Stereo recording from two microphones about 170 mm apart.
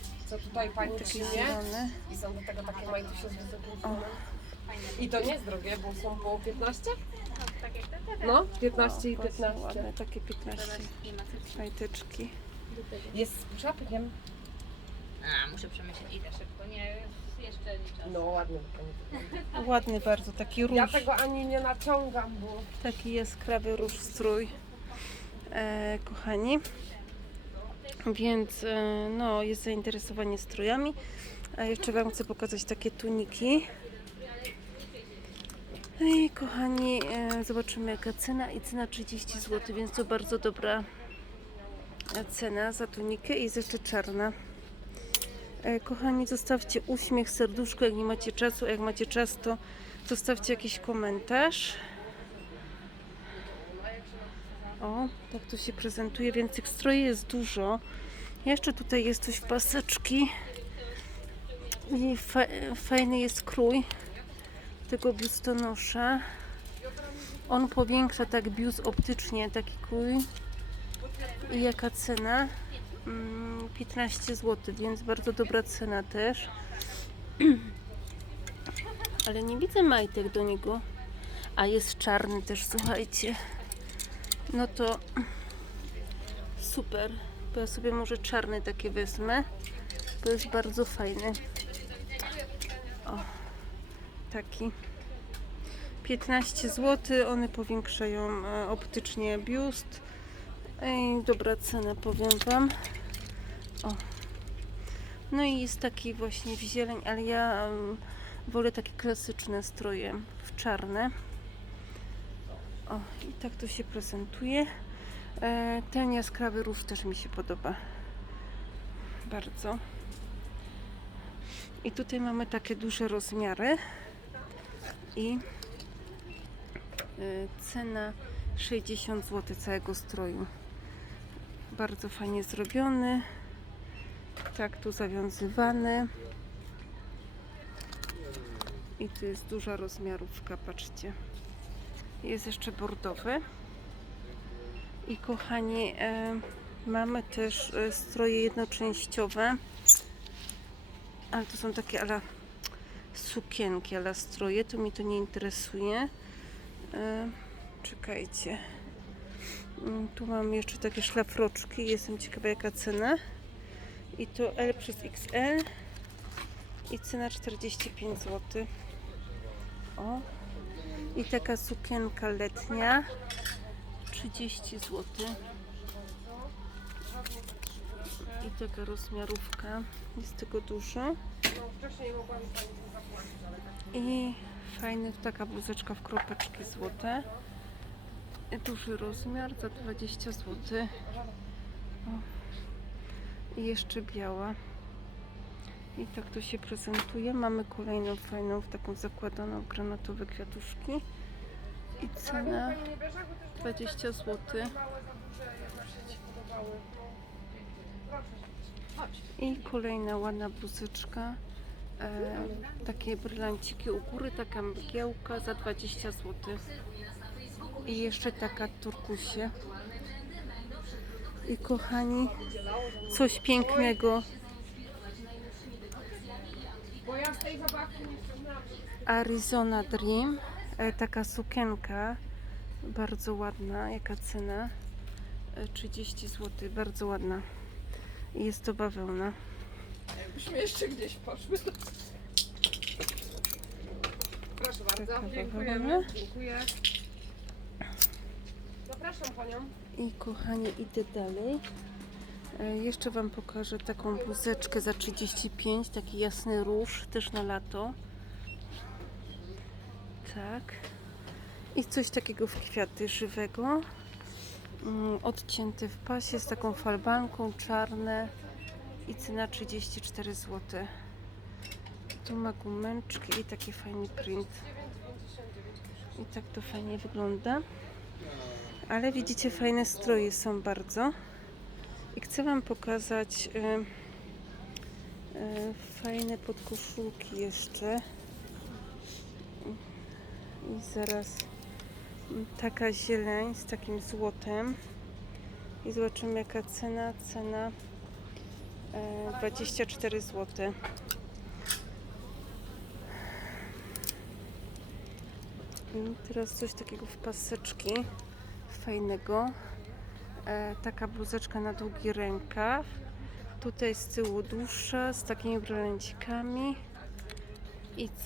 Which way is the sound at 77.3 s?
40° left (ahead or behind).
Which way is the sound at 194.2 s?
5° left (ahead or behind).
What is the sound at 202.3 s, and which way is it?
Speech, 15° left (ahead or behind).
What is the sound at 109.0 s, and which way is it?
Speech, 25° left (ahead or behind).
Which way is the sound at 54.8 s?
15° left (ahead or behind).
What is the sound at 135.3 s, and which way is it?
A woman's voice, 25° left (ahead or behind).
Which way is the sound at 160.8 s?
10° left (ahead or behind).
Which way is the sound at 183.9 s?
10° left (ahead or behind).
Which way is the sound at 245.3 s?
15° left (ahead or behind).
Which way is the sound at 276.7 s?
5° left (ahead or behind).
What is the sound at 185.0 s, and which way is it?
Speech, 15° left (ahead or behind).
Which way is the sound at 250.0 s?
20° left (ahead or behind).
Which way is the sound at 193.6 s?
15° left (ahead or behind).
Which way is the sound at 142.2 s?
10° left (ahead or behind).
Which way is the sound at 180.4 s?
Centre (ahead or behind).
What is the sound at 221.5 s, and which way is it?
Speech, 20° left (ahead or behind).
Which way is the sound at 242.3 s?
55° right (ahead or behind).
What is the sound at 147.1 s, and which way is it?
Speech, 10° left (ahead or behind).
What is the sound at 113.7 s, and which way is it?
Speech, 15° left (ahead or behind).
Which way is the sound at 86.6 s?
40° left (ahead or behind).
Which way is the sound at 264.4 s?
40° left (ahead or behind).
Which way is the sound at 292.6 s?
15° left (ahead or behind).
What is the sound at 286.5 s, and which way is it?
Speech, 10° left (ahead or behind).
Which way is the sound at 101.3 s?
25° left (ahead or behind).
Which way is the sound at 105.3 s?
Centre (ahead or behind).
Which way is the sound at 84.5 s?
10° left (ahead or behind).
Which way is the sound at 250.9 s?
35° left (ahead or behind).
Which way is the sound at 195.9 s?
10° left (ahead or behind).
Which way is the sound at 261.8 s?
20° left (ahead or behind).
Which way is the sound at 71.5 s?
20° left (ahead or behind).